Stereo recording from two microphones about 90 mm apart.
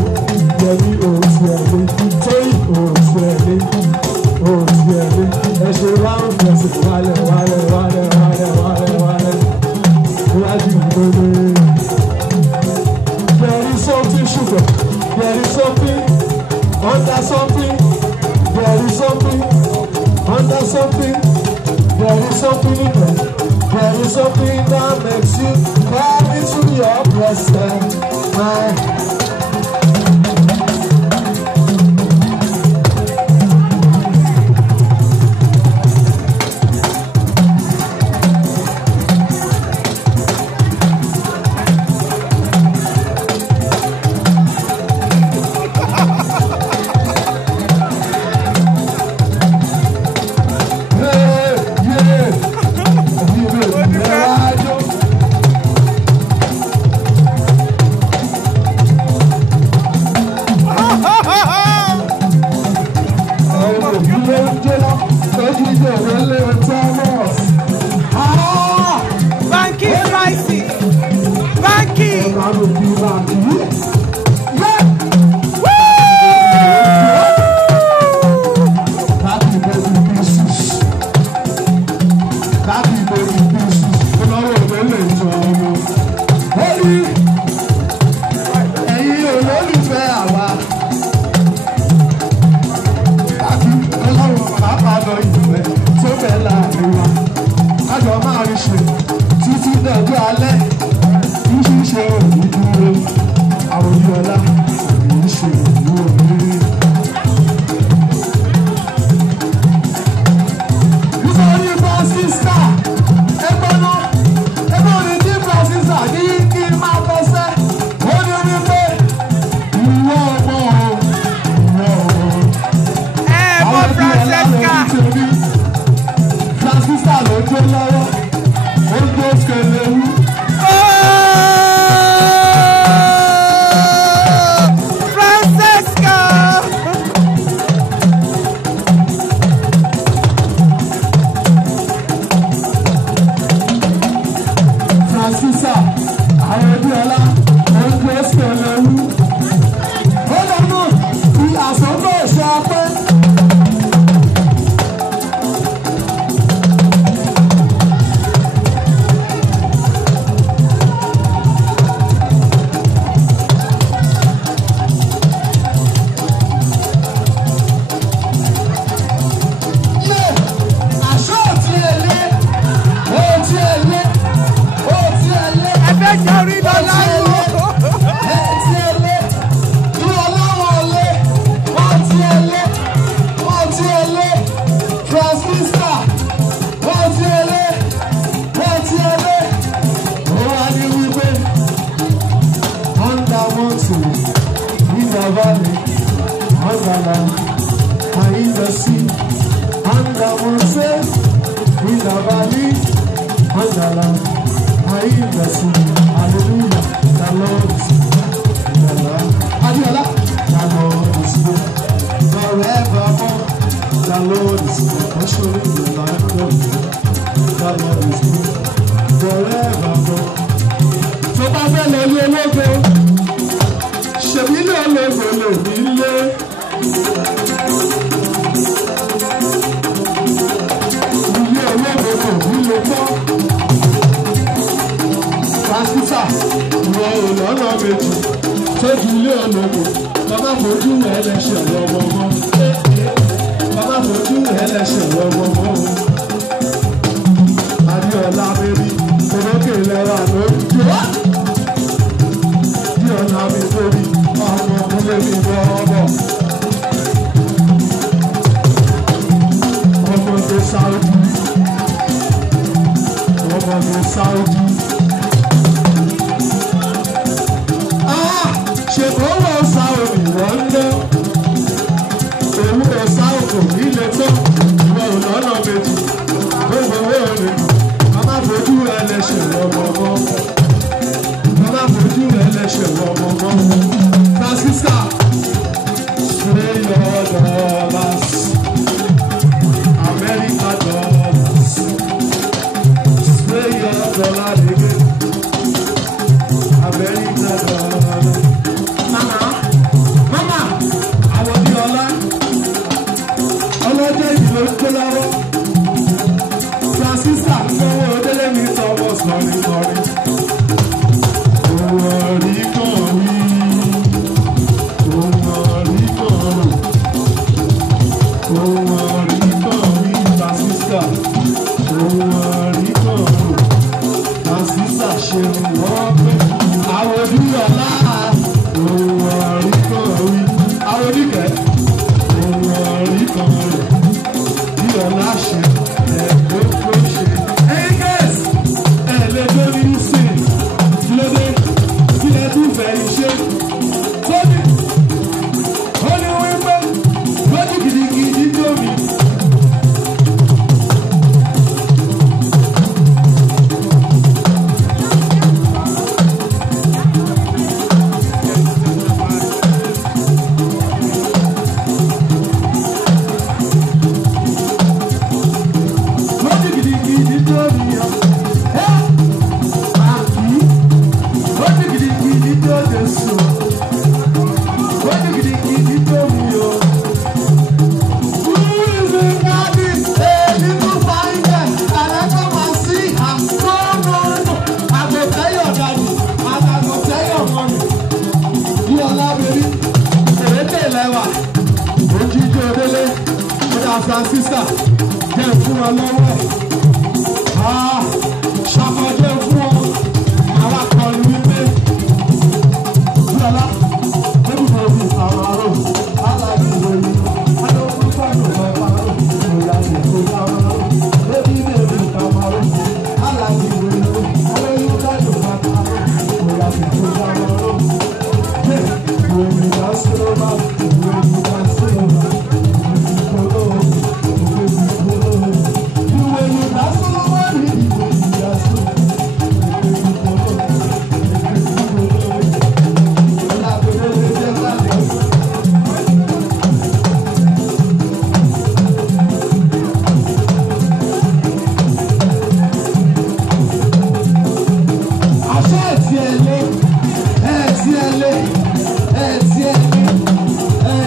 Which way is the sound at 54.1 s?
25° right (ahead or behind).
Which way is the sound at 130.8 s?
25° right (ahead or behind).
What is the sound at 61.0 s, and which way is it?
Music, 25° right (ahead or behind).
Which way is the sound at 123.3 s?
10° right (ahead or behind).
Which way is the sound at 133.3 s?
40° right (ahead or behind).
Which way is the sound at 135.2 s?
30° right (ahead or behind).